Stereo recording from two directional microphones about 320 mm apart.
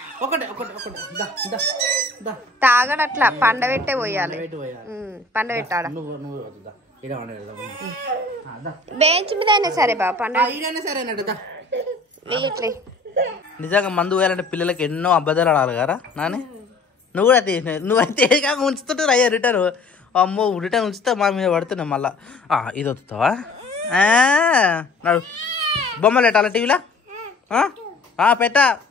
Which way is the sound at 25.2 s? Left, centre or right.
Right.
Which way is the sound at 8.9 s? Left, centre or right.
Centre.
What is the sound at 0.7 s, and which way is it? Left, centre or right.
Speech, right.